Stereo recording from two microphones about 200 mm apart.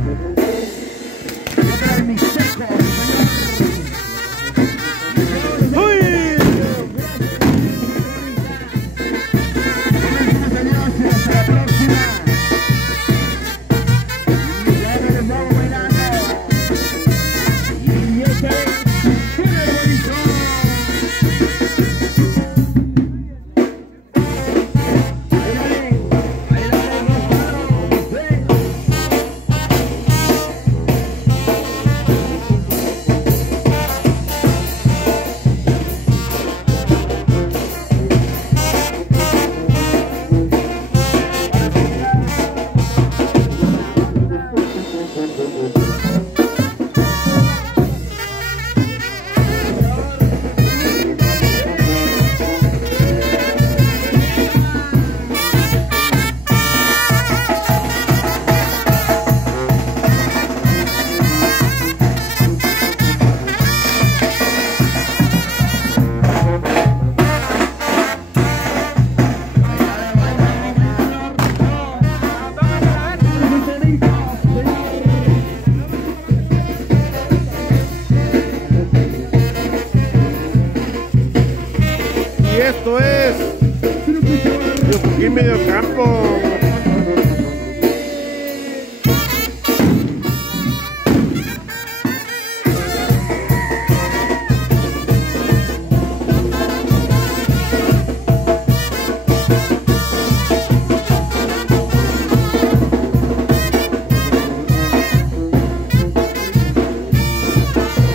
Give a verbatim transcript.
Esto es aquí en medio campo.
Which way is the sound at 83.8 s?
35° right (ahead or behind).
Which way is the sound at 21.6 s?
70° left (ahead or behind).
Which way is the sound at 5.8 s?
30° right (ahead or behind).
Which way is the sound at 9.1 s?
65° left (ahead or behind).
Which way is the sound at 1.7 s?
60° left (ahead or behind).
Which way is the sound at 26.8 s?
35° left (ahead or behind).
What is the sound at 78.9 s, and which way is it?
Music, 55° right (ahead or behind).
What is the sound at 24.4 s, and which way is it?
Music, 45° left (ahead or behind).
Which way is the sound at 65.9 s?
15° left (ahead or behind).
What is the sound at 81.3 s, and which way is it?
Music, 35° right (ahead or behind).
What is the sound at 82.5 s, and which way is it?
Music, 15° right (ahead or behind).